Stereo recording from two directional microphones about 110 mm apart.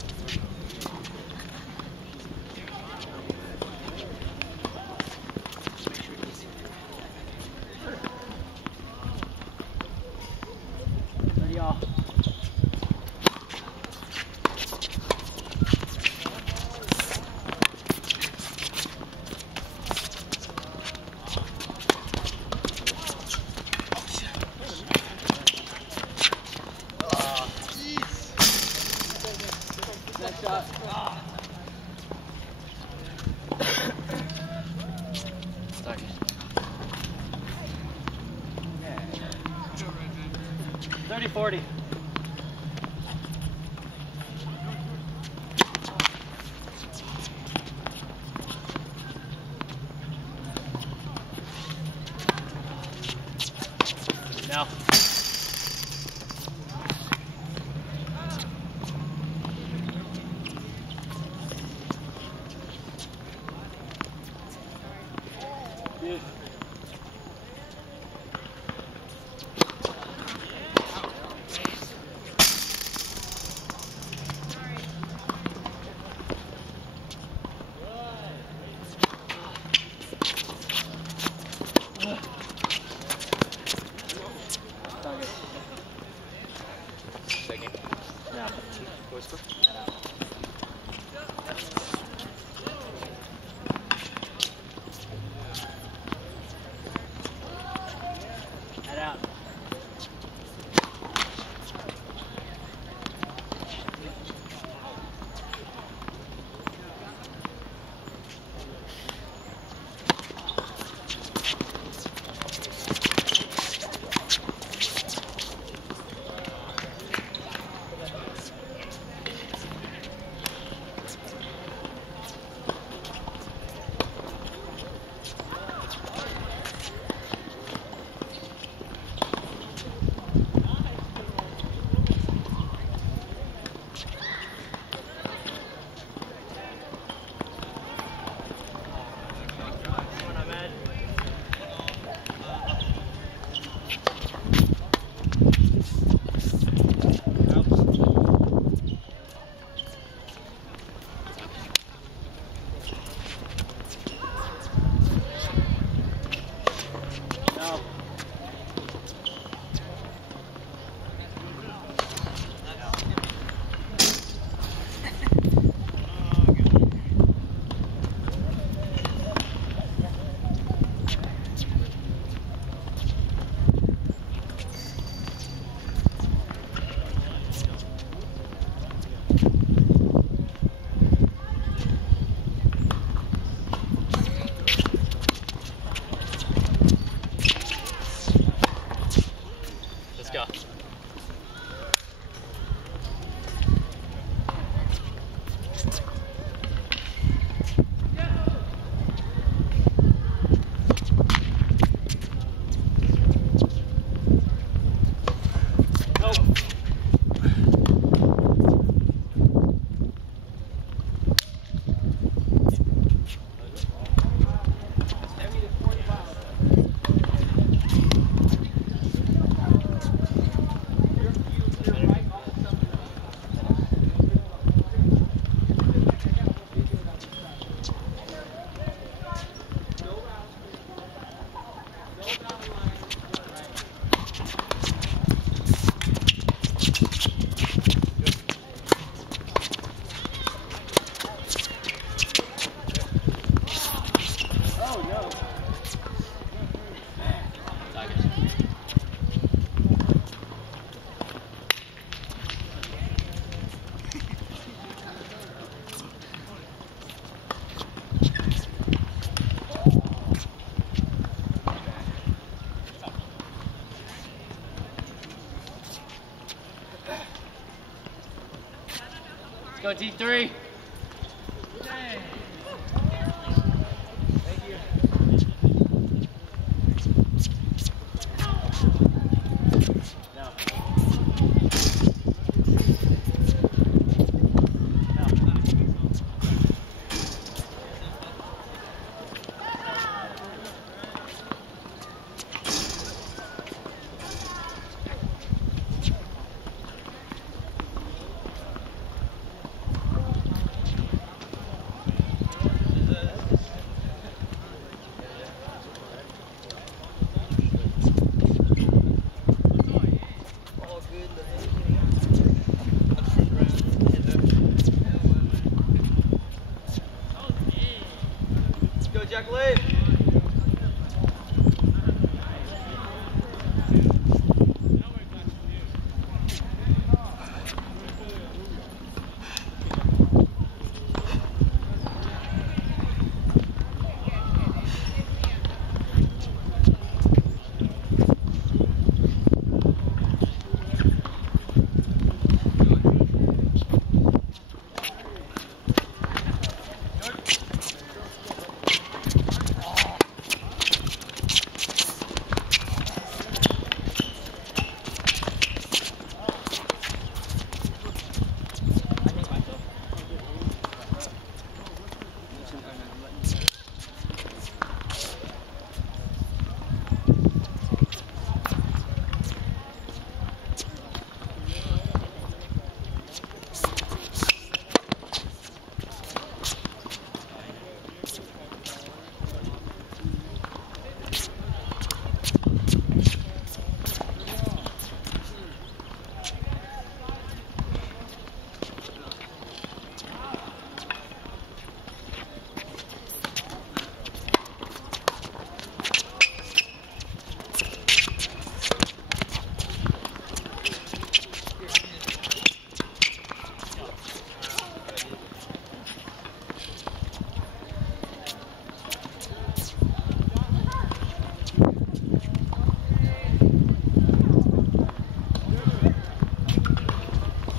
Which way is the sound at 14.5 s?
10° left (ahead or behind).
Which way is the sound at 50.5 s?
15° left (ahead or behind).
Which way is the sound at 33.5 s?
15° left (ahead or behind).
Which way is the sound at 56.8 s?
15° right (ahead or behind).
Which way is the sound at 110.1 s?
5° right (ahead or behind).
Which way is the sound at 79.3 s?
5° right (ahead or behind).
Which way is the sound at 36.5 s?
15° left (ahead or behind).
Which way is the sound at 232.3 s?
10° left (ahead or behind).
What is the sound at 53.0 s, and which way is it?
Shuffle, centre (ahead or behind).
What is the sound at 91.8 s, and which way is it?
Walk, 20° left (ahead or behind).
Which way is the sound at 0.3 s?
Centre (ahead or behind).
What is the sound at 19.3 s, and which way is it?
Walk, 5° right (ahead or behind).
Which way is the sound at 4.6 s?
15° left (ahead or behind).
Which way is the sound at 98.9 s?
5° right (ahead or behind).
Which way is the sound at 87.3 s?
5° left (ahead or behind).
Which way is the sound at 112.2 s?
Centre (ahead or behind).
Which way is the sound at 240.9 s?
Centre (ahead or behind).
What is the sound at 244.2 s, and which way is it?
Basketball bounce, 5° right (ahead or behind).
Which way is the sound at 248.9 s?
15° left (ahead or behind).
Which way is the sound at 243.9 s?
15° left (ahead or behind).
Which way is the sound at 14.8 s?
5° right (ahead or behind).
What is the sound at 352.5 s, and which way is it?
Walk, centre (ahead or behind).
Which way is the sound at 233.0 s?
5° left (ahead or behind).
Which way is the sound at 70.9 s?
Centre (ahead or behind).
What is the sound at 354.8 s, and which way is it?
Clip-clop, 5° left (ahead or behind).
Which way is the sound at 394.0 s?
10° left (ahead or behind).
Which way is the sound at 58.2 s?
20° right (ahead or behind).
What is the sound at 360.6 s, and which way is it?
Clip-clop, 20° right (ahead or behind).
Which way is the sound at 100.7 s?
Centre (ahead or behind).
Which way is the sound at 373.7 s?
Centre (ahead or behind).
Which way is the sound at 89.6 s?
15° left (ahead or behind).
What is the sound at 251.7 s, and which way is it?
Whip, 15° left (ahead or behind).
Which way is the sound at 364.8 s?
Centre (ahead or behind).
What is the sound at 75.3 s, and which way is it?
Music, 15° left (ahead or behind).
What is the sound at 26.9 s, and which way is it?
Run, centre (ahead or behind).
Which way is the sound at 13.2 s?
10° left (ahead or behind).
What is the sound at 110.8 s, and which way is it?
Run, centre (ahead or behind).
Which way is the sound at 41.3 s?
10° right (ahead or behind).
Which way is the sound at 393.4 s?
Centre (ahead or behind).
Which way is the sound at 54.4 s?
5° right (ahead or behind).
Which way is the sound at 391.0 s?
25° left (ahead or behind).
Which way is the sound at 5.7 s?
15° left (ahead or behind).